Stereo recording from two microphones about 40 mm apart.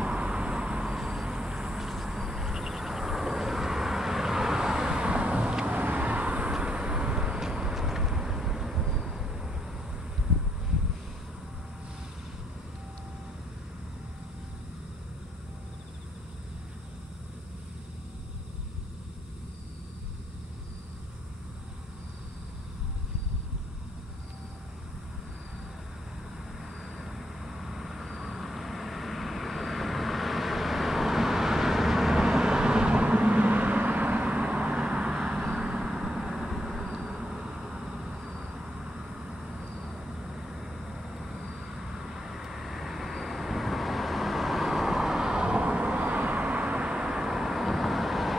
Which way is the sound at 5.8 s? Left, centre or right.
Right.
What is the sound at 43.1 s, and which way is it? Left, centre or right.
Vehicle, centre.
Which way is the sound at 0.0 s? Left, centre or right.
Right.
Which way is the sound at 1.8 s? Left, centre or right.
Centre.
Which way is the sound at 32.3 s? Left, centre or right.
Centre.